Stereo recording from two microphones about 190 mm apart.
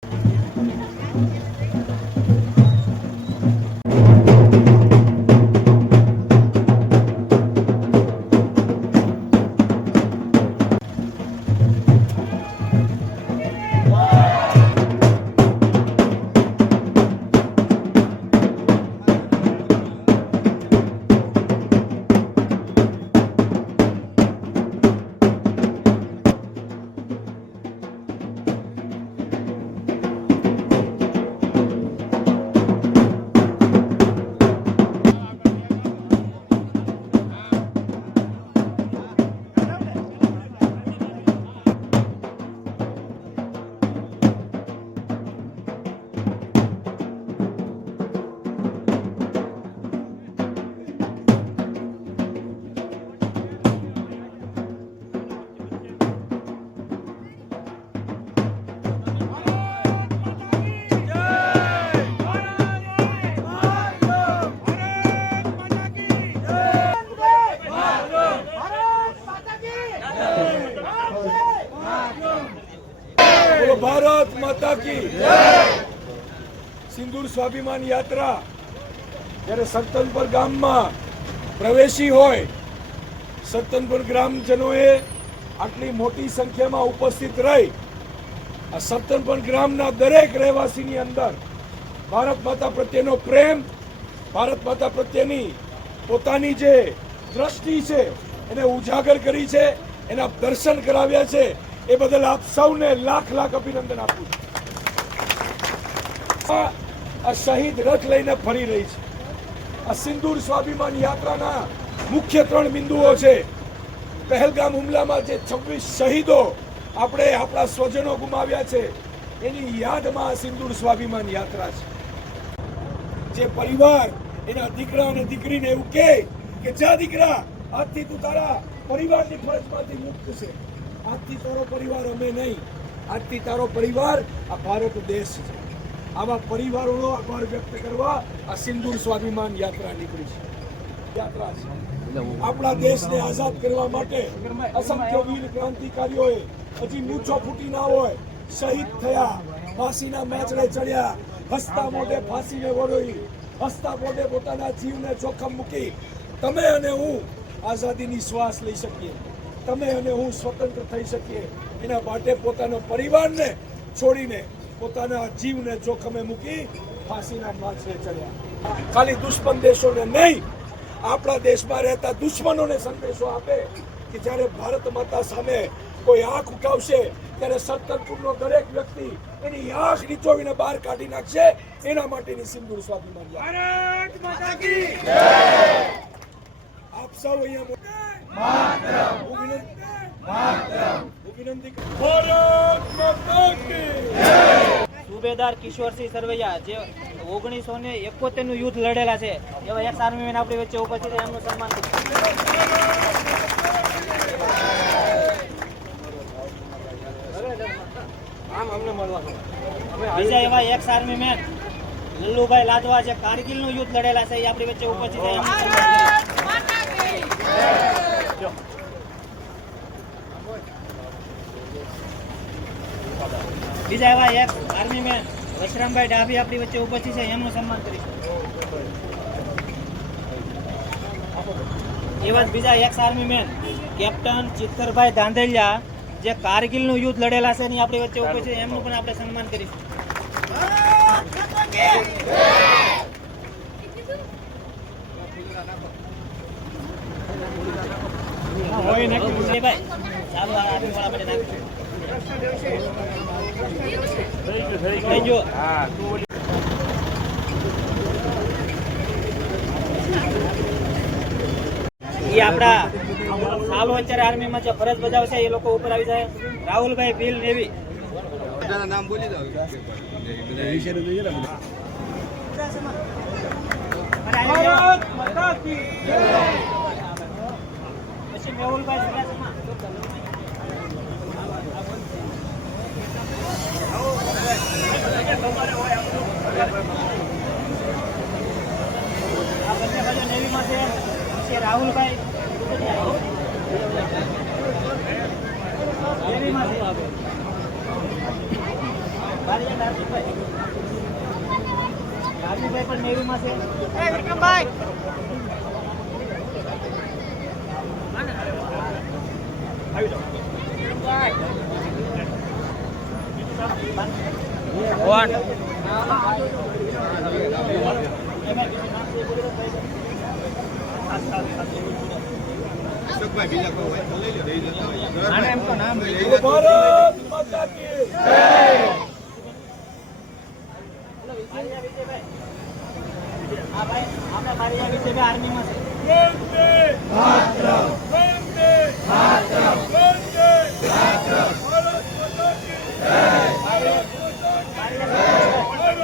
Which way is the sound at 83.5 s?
Centre (ahead or behind).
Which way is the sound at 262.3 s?
Centre (ahead or behind).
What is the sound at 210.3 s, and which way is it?
Speech, 40° left (ahead or behind).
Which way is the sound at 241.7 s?
35° right (ahead or behind).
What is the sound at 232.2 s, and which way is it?
Speech, 50° left (ahead or behind).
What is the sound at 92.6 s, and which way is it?
A man's voice, 5° right (ahead or behind).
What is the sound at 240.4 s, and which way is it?
Run, 5° right (ahead or behind).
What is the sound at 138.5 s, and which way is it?
Speech, 5° right (ahead or behind).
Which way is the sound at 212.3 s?
40° left (ahead or behind).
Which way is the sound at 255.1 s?
45° left (ahead or behind).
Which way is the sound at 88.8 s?
Centre (ahead or behind).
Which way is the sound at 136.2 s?
Centre (ahead or behind).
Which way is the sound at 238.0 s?
45° left (ahead or behind).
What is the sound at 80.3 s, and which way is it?
A man's voice, centre (ahead or behind).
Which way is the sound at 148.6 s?
25° right (ahead or behind).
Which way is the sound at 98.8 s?
Centre (ahead or behind).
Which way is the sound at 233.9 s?
35° left (ahead or behind).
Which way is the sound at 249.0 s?
40° right (ahead or behind).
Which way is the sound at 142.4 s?
25° right (ahead or behind).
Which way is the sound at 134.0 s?
15° right (ahead or behind).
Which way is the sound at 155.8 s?
Centre (ahead or behind).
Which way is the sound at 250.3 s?
40° left (ahead or behind).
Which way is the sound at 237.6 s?
25° left (ahead or behind).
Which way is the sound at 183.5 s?
50° right (ahead or behind).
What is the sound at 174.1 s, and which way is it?
Speech, centre (ahead or behind).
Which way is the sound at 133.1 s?
10° left (ahead or behind).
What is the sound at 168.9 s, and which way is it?
A man's voice, 10° right (ahead or behind).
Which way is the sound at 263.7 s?
5° right (ahead or behind).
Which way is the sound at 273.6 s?
65° right (ahead or behind).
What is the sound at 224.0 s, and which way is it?
Speech, 45° left (ahead or behind).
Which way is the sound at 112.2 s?
Centre (ahead or behind).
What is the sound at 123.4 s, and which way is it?
A man's voice, 35° left (ahead or behind).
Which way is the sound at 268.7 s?
25° right (ahead or behind).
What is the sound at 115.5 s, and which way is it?
A man's voice, centre (ahead or behind).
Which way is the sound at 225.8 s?
45° left (ahead or behind).